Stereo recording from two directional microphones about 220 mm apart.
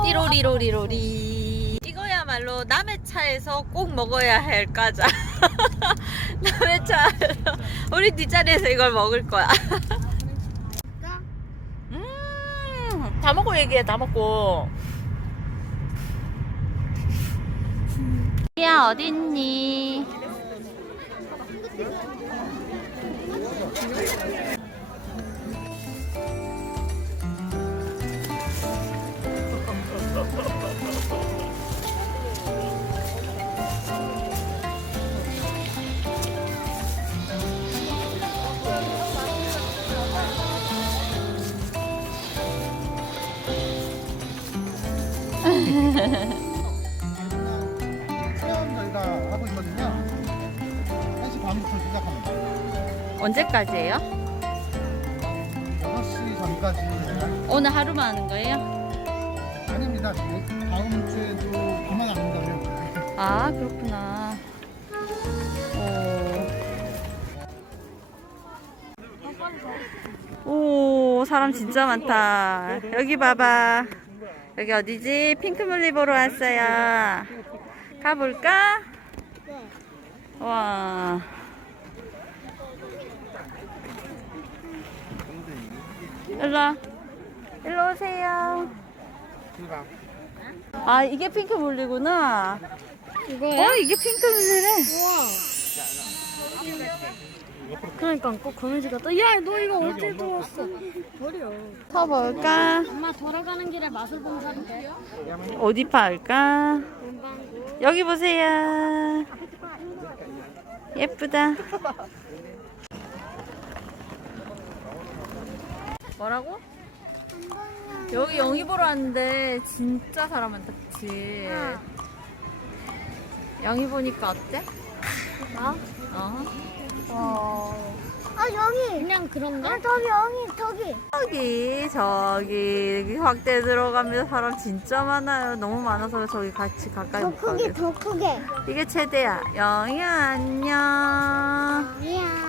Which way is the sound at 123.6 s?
15° left (ahead or behind).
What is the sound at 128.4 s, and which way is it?
A child's voice, centre (ahead or behind).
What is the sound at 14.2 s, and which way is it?
Speech, 25° left (ahead or behind).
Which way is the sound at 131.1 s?
10° left (ahead or behind).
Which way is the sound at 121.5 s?
15° left (ahead or behind).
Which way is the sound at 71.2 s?
Centre (ahead or behind).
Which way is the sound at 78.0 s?
15° left (ahead or behind).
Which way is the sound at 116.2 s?
15° left (ahead or behind).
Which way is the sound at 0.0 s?
15° right (ahead or behind).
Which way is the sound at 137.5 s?
10° right (ahead or behind).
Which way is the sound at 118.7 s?
15° left (ahead or behind).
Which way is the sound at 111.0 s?
Centre (ahead or behind).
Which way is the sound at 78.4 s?
Centre (ahead or behind).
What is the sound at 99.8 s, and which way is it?
Speech, 50° left (ahead or behind).